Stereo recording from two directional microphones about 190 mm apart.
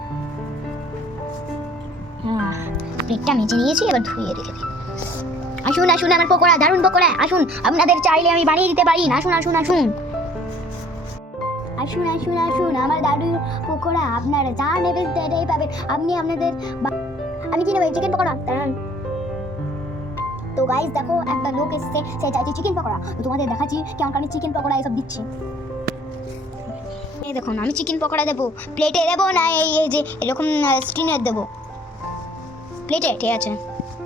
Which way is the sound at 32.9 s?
5° left (ahead or behind).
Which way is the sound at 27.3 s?
10° left (ahead or behind).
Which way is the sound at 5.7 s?
Centre (ahead or behind).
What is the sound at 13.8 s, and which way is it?
A child's voice, 20° left (ahead or behind).